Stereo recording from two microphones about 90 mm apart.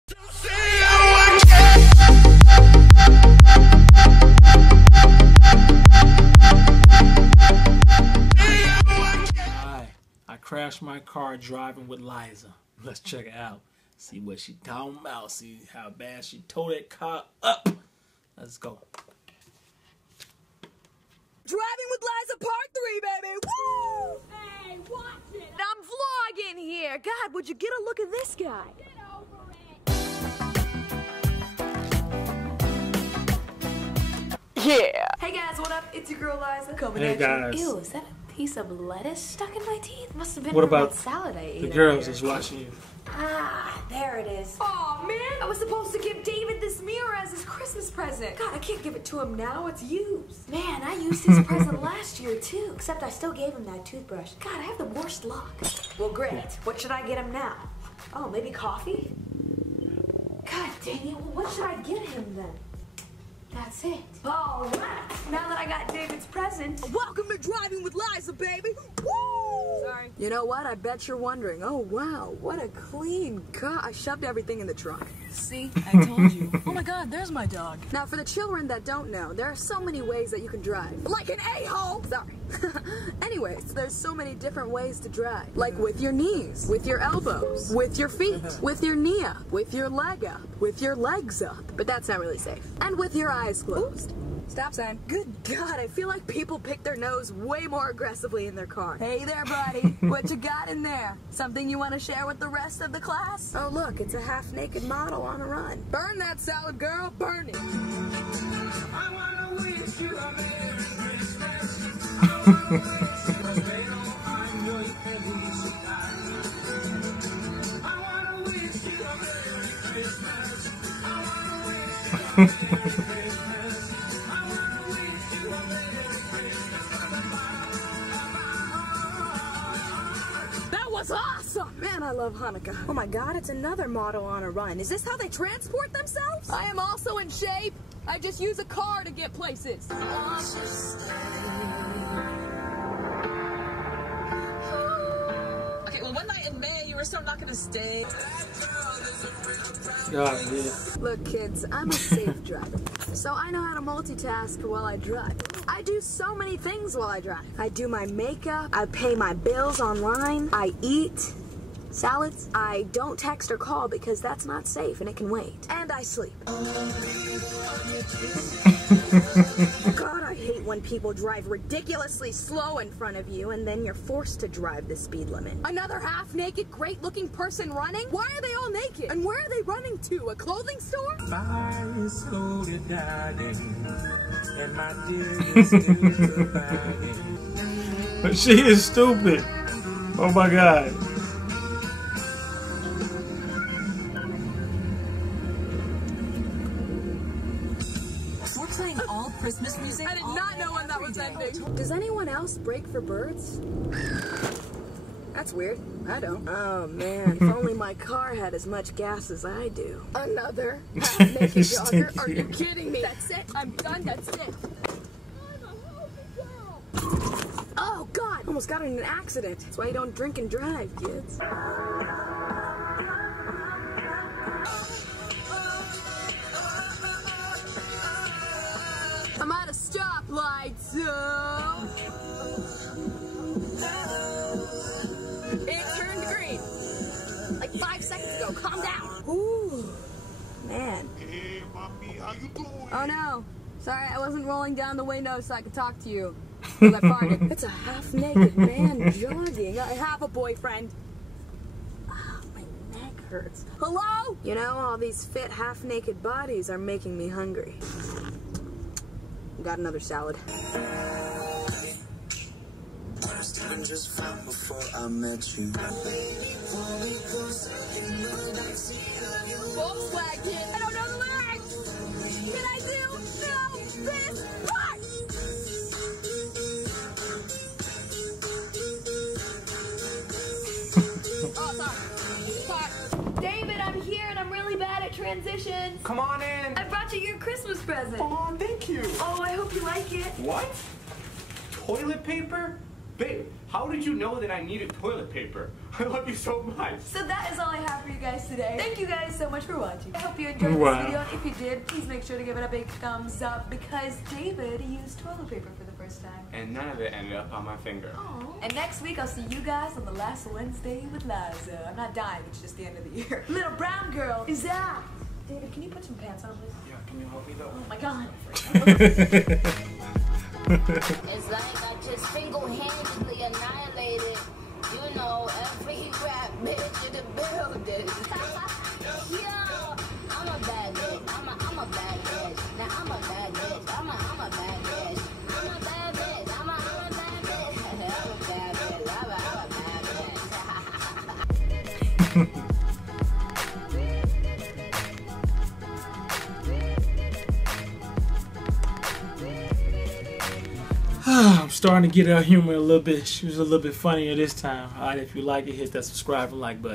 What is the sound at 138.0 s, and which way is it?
Speech, 45° left (ahead or behind).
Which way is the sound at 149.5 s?
60° right (ahead or behind).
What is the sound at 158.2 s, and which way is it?
A woman's voice, centre (ahead or behind).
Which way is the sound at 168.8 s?
55° right (ahead or behind).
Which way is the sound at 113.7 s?
45° right (ahead or behind).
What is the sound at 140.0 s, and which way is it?
Music, 45° right (ahead or behind).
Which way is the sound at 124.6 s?
45° right (ahead or behind).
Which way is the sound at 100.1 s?
40° left (ahead or behind).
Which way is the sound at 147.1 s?
45° right (ahead or behind).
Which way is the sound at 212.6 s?
45° left (ahead or behind).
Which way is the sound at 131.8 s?
45° left (ahead or behind).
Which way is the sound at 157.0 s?
35° left (ahead or behind).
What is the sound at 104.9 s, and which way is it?
A woman's voice, 35° left (ahead or behind).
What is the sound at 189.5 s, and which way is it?
Music, 50° right (ahead or behind).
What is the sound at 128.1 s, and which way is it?
Music, 45° right (ahead or behind).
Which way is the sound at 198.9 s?
45° left (ahead or behind).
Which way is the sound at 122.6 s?
45° right (ahead or behind).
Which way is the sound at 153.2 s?
40° left (ahead or behind).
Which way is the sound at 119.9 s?
45° right (ahead or behind).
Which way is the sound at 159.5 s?
35° left (ahead or behind).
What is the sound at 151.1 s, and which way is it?
Speech, 45° left (ahead or behind).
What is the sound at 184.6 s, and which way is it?
Music, 45° right (ahead or behind).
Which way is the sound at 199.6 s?
45° left (ahead or behind).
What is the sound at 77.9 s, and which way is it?
Speech, 45° left (ahead or behind).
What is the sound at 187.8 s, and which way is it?
Speech, centre (ahead or behind).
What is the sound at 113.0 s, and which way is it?
Music, 45° left (ahead or behind).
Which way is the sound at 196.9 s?
45° right (ahead or behind).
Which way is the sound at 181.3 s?
45° right (ahead or behind).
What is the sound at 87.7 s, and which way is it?
Speech, 45° left (ahead or behind).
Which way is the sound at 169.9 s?
45° left (ahead or behind).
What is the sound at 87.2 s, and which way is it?
Speech, centre (ahead or behind).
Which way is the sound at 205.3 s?
45° left (ahead or behind).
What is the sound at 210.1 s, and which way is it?
Speech, 40° left (ahead or behind).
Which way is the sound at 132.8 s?
35° left (ahead or behind).